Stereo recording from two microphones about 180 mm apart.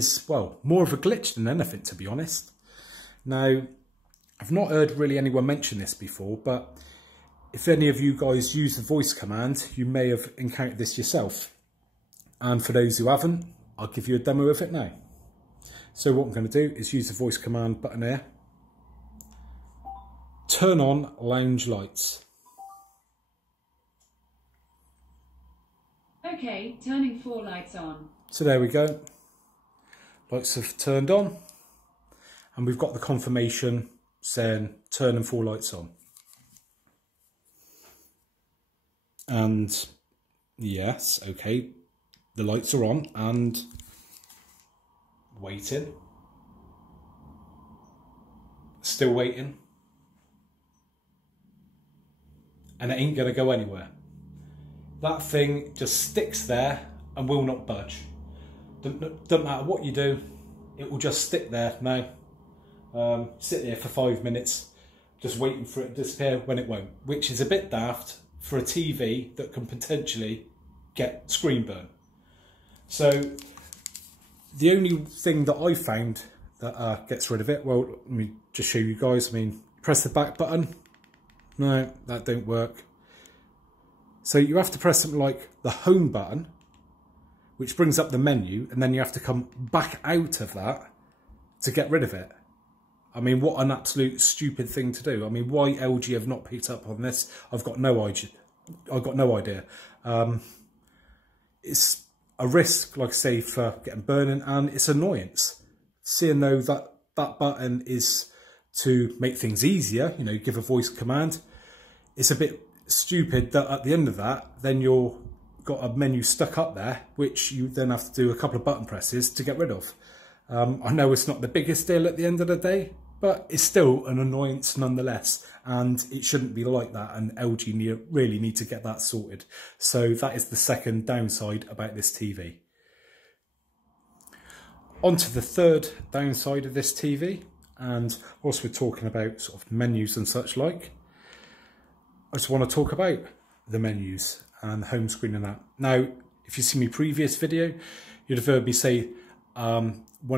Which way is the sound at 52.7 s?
10° right (ahead or behind).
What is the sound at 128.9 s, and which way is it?
Speech, 10° right (ahead or behind).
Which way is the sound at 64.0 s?
10° right (ahead or behind).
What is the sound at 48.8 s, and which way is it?
Speech, centre (ahead or behind).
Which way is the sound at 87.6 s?
15° right (ahead or behind).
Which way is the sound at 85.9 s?
20° right (ahead or behind).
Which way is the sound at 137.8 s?
15° right (ahead or behind).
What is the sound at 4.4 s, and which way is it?
Speech, 5° right (ahead or behind).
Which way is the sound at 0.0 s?
15° right (ahead or behind).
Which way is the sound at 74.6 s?
35° right (ahead or behind).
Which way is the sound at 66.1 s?
10° right (ahead or behind).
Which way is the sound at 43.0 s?
40° right (ahead or behind).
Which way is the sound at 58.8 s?
10° right (ahead or behind).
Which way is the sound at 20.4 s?
35° right (ahead or behind).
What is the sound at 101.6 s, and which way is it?
Speech, 15° right (ahead or behind).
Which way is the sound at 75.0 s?
20° right (ahead or behind).